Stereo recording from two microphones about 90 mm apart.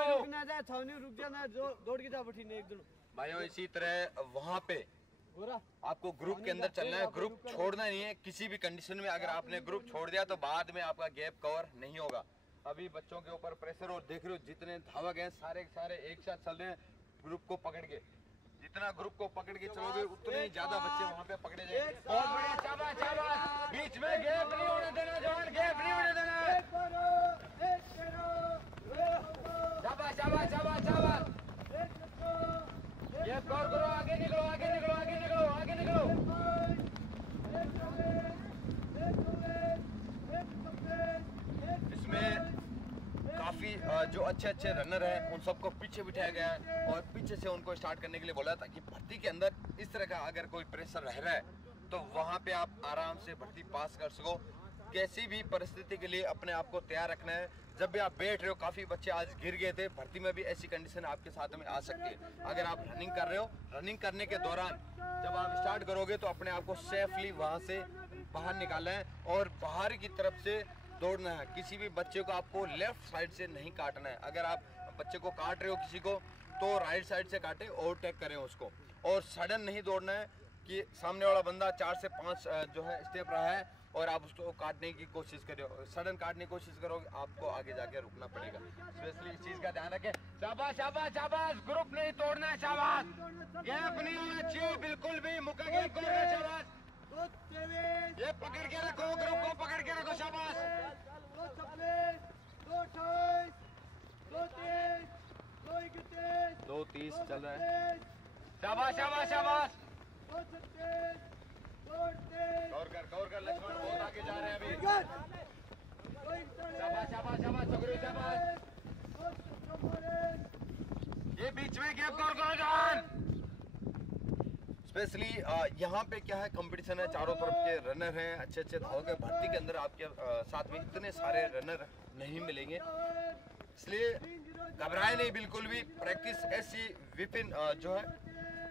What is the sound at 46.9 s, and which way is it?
A man's voice, centre (ahead or behind).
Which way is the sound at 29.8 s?
15° right (ahead or behind).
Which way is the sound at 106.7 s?
10° right (ahead or behind).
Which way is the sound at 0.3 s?
20° left (ahead or behind).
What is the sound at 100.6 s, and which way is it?
Speech, 35° left (ahead or behind).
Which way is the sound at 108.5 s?
15° right (ahead or behind).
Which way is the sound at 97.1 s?
35° left (ahead or behind).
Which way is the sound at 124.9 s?
Centre (ahead or behind).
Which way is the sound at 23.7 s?
10° right (ahead or behind).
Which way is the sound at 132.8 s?
35° left (ahead or behind).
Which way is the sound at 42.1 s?
10° right (ahead or behind).